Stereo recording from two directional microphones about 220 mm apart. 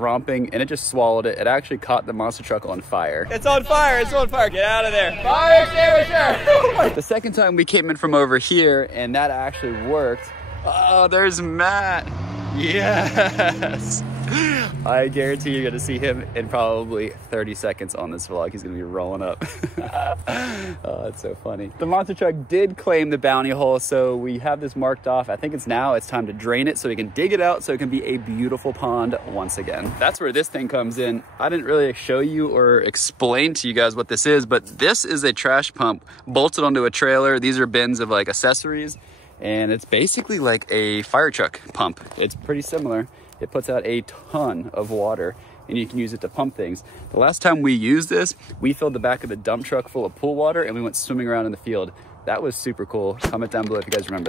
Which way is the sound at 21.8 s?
Centre (ahead or behind).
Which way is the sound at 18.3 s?
5° right (ahead or behind).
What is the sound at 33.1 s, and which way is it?
Speech, 5° right (ahead or behind).